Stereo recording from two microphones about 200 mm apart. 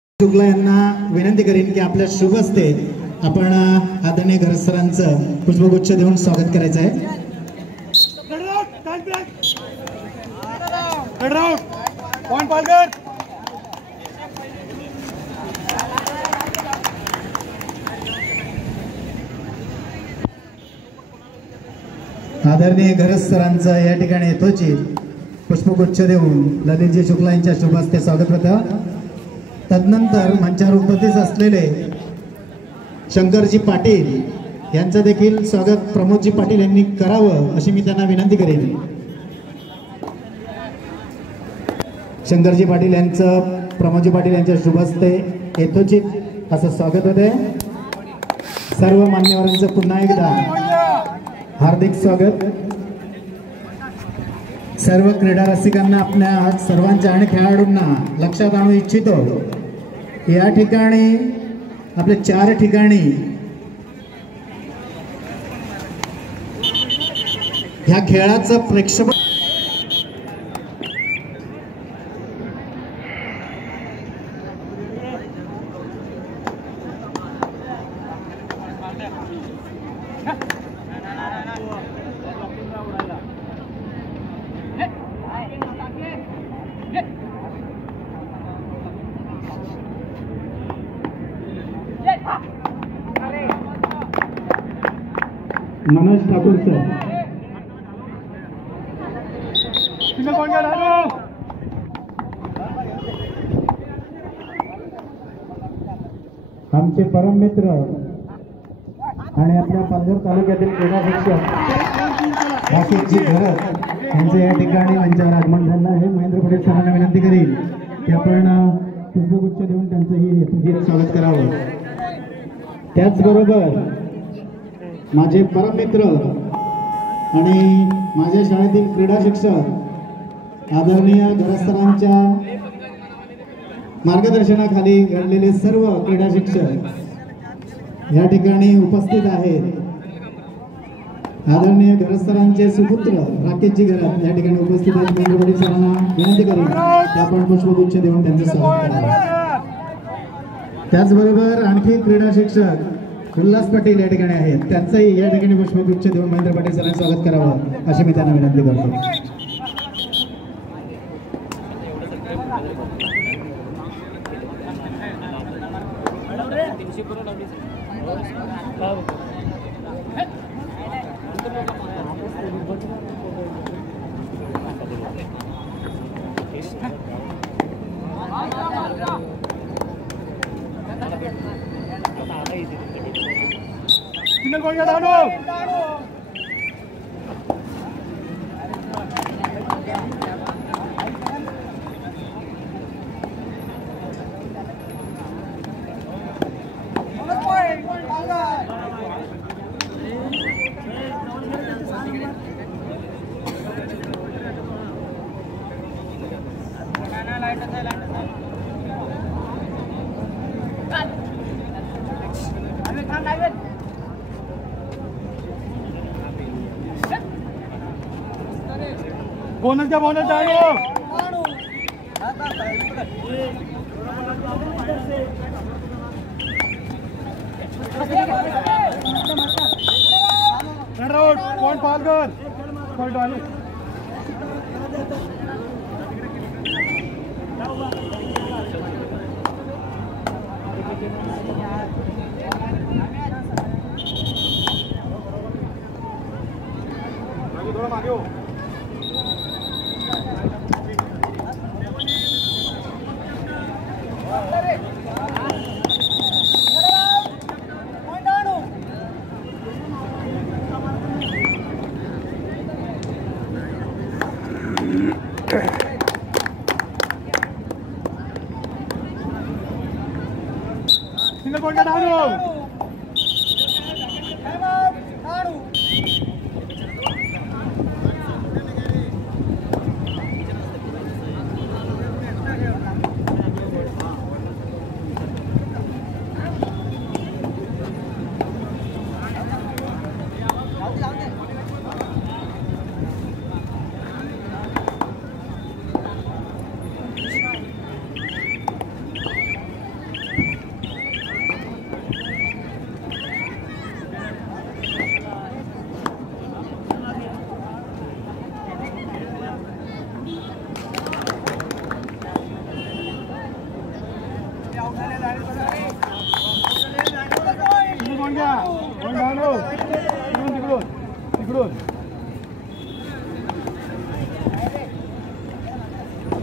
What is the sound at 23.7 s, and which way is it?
A woman's voice, 40° left (ahead or behind).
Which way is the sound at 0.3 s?
45° left (ahead or behind).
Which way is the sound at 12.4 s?
25° right (ahead or behind).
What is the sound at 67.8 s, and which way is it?
A man's voice, 45° left (ahead or behind).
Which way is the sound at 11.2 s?
30° right (ahead or behind).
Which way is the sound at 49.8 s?
40° left (ahead or behind).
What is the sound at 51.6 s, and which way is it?
A man's voice, 50° left (ahead or behind).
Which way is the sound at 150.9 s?
75° left (ahead or behind).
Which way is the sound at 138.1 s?
45° left (ahead or behind).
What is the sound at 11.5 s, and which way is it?
Chop, 5° right (ahead or behind).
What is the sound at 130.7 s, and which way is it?
A man's voice, 40° left (ahead or behind).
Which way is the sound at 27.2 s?
40° left (ahead or behind).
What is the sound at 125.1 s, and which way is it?
A man's voice, 45° left (ahead or behind).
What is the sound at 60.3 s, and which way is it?
A man's voice, 55° left (ahead or behind).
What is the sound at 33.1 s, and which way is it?
A man's voice, 25° left (ahead or behind).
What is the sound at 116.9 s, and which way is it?
A man's voice, 55° left (ahead or behind).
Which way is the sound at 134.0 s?
40° left (ahead or behind).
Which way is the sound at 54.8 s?
55° left (ahead or behind).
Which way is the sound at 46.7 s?
40° left (ahead or behind).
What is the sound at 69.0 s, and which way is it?
Buzzer, 20° left (ahead or behind).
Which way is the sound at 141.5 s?
45° left (ahead or behind).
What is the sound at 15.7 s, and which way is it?
Clip-clop, 40° right (ahead or behind).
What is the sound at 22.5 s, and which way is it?
A man's voice, 40° left (ahead or behind).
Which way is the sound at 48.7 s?
60° left (ahead or behind).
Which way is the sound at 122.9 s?
55° left (ahead or behind).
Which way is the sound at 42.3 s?
40° left (ahead or behind).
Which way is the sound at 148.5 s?
40° left (ahead or behind).